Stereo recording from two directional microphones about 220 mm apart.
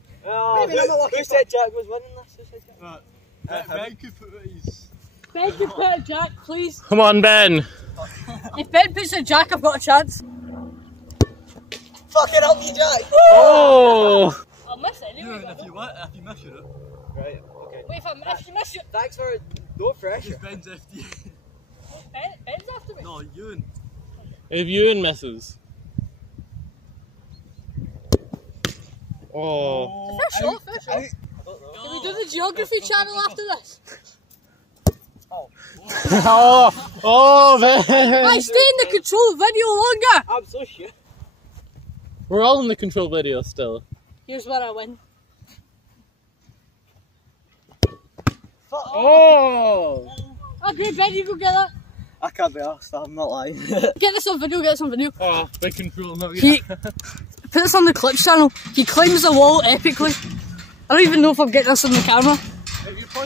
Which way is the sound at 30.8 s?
35° left (ahead or behind).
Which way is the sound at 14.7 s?
30° left (ahead or behind).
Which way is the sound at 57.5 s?
15° left (ahead or behind).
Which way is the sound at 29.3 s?
30° right (ahead or behind).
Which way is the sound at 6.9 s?
10° right (ahead or behind).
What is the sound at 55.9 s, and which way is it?
Speech, 20° left (ahead or behind).